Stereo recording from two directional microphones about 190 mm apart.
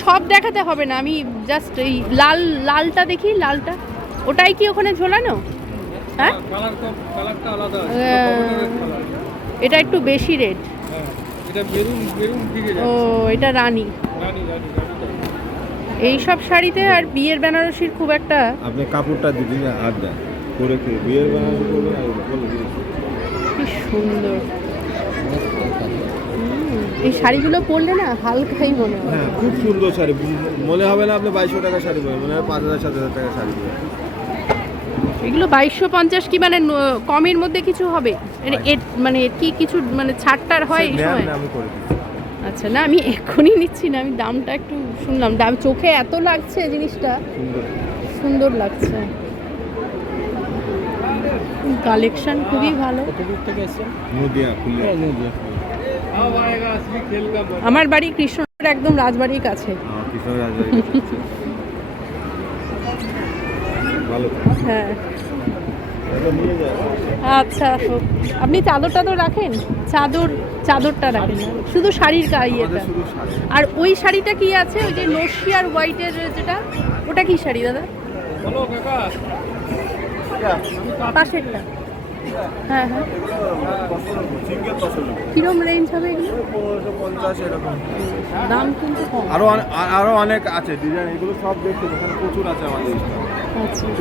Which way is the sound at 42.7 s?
Centre (ahead or behind).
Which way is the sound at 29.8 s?
35° right (ahead or behind).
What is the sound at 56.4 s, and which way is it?
Speech, 50° left (ahead or behind).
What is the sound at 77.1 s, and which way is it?
Speech, centre (ahead or behind).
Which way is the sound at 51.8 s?
5° right (ahead or behind).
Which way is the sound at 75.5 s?
5° left (ahead or behind).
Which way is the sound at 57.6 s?
5° right (ahead or behind).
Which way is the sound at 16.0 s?
10° right (ahead or behind).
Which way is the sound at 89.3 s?
Centre (ahead or behind).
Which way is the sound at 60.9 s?
25° right (ahead or behind).